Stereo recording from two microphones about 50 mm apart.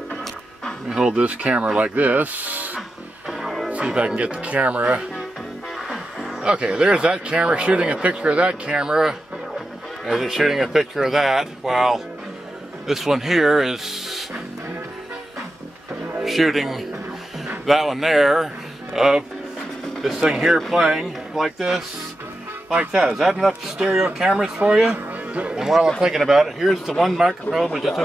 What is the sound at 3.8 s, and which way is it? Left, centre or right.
Speech, centre.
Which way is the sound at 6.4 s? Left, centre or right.
Centre.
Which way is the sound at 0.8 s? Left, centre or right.
Centre.